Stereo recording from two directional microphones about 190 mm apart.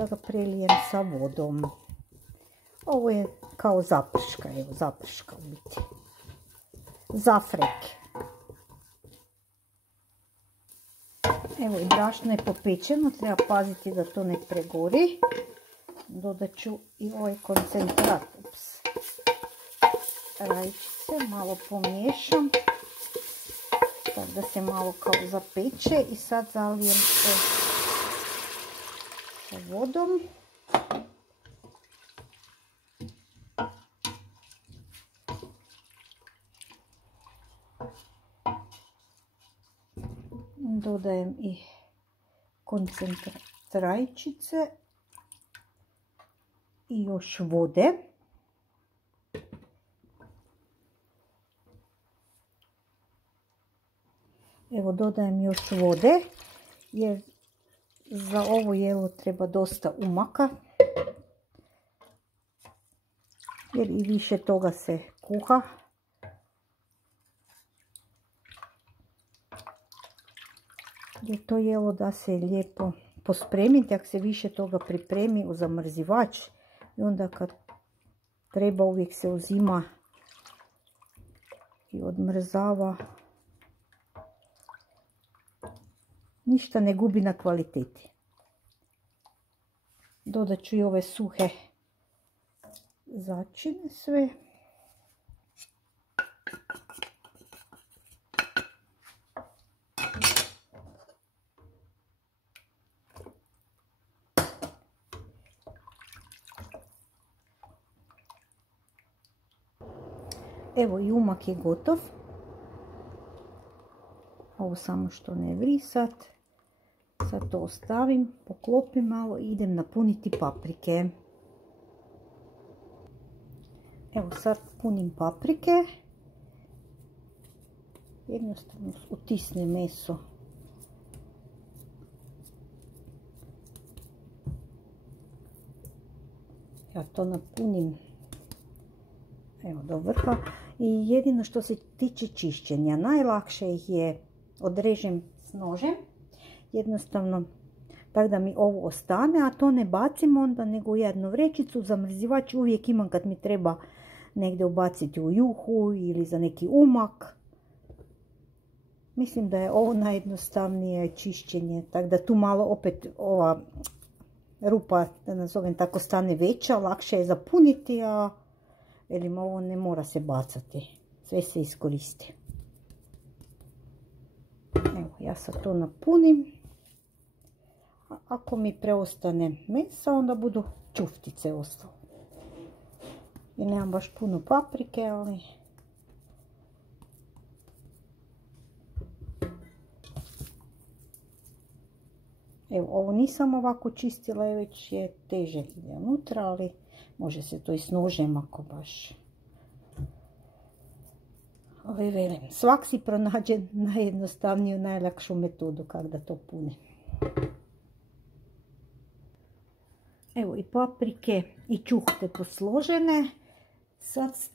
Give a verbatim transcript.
da ga prelijem sa vodom. Ovo je kao zaprška, evo zaprška u biti. Zafrek. Evo i brašno je popečeno, treba paziti da to ne pregori. Dodat ću i ovaj koncentrat. Ups. Rajčice malo pomiješam. Tako da se malo kao zapeče i sad zalijem to sa vodom. Dodajem i koncentrat rajčice i još vode. Evo dodajem još vode jer za ovo jelo treba dosta umaka. Jer i više toga se kuha. Jer to jelo da se lijepo pospremiti, ako se više toga pripremi u zamrzivač i onda kad treba uvijek se uzima i odmrzava. Ništa ne gubi na kvaliteti. Dodat ću i ove suhe začine sve. Evo i umak je gotov. Ovo samo što ne vri sad. Sad to ostavim, poklopim malo i idem napuniti paprike. Evo sad punim paprike. Jednostavno utisnem meso. Ja to napunim evo do vrha. I jedino što se tiče čišćenja, najlakše ih je odrežem s nožem. Jednostavno tako da mi ovo ostane, a to ne bacim onda nego u jednu vrećicu. Zamrzivač uvijek imam kad mi treba negdje ubaciti u juhu ili za neki umak. Mislim da je ovo najjednostavnije čišćenje, tako da tu malo opet ova rupa, da nazovem tako, stane veća, lakše je zapuniti, a velim, ovo ne mora se bacati, sve se iskoristi. Evo, ja sad to napunim. A ako mi preostane mesa, onda budu čuftice ostalo. I nemam baš puno paprike, ali evo, ovo nisam ovako čistila, već je teže ide unutra, ali može se to i s nožem ako baš. Ali velim, svak si pronađe najjednostavniju, najlakšu metodu kako da to puni. Evo i paprike i čuhte posložene. Sad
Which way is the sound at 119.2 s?
15° right (ahead or behind).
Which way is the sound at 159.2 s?
20° right (ahead or behind).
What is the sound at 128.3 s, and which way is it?
Speech, 20° right (ahead or behind).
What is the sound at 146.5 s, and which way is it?
A woman's voice, 20° right (ahead or behind).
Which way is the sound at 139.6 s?
15° right (ahead or behind).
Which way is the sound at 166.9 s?
15° right (ahead or behind).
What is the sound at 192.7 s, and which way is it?
A woman's voice, 25° right (ahead or behind).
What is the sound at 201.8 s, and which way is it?
A woman's voice, 25° right (ahead or behind).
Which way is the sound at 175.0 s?
15° right (ahead or behind).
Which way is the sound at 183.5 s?
20° right (ahead or behind).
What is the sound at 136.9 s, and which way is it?
Speech, 20° right (ahead or behind).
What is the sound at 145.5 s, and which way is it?
Speech, 40° right (ahead or behind).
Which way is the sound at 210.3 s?
5° right (ahead or behind).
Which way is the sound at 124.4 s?
15° right (ahead or behind).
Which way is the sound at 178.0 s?
20° right (ahead or behind).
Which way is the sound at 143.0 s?
15° right (ahead or behind).